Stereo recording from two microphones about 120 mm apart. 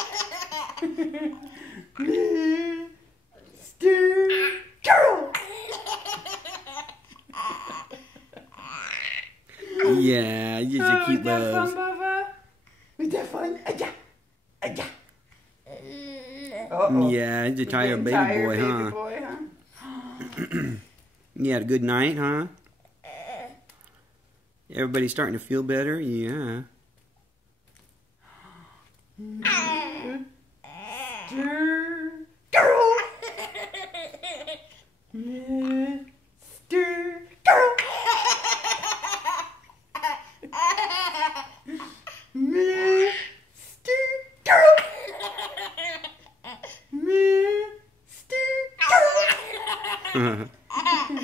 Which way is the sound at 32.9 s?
20° left (ahead or behind).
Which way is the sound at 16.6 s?
15° right (ahead or behind).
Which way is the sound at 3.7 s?
15° right (ahead or behind).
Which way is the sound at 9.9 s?
15° right (ahead or behind).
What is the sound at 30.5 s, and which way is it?
Wail, 20° left (ahead or behind).